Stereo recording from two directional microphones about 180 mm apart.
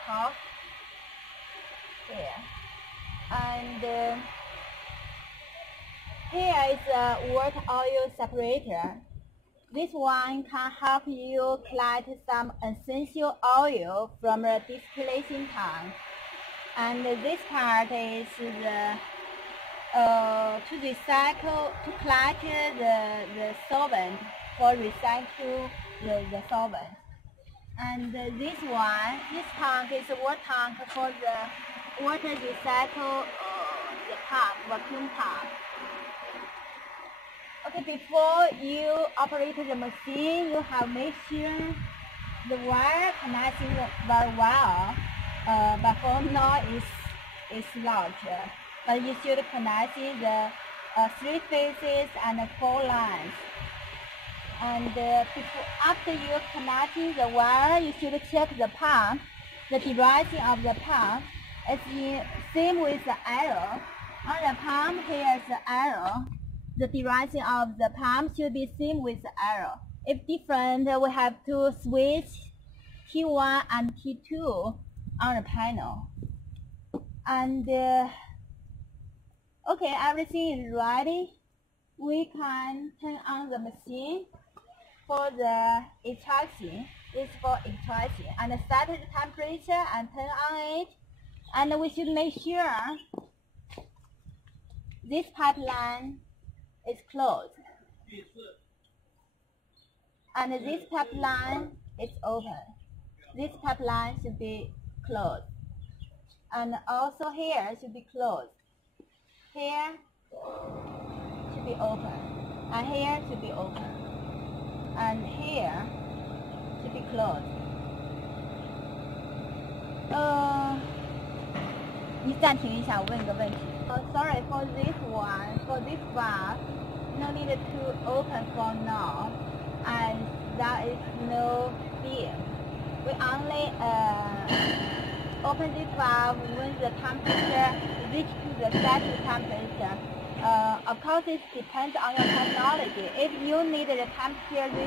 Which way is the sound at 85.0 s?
30° left (ahead or behind).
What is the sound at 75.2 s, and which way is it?
Speech, 25° right (ahead or behind).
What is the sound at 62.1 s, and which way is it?
A woman's voice, 25° left (ahead or behind).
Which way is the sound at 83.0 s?
30° left (ahead or behind).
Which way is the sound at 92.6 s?
Centre (ahead or behind).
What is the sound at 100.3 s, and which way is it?
A woman's voice, centre (ahead or behind).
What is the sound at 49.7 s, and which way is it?
Speech, 30° left (ahead or behind).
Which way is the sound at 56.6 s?
30° left (ahead or behind).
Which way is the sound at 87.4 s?
25° left (ahead or behind).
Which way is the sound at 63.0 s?
Centre (ahead or behind).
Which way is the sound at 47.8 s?
30° left (ahead or behind).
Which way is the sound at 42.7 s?
30° left (ahead or behind).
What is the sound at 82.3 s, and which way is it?
Speech, 30° left (ahead or behind).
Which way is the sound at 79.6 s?
Centre (ahead or behind).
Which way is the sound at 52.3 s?
30° left (ahead or behind).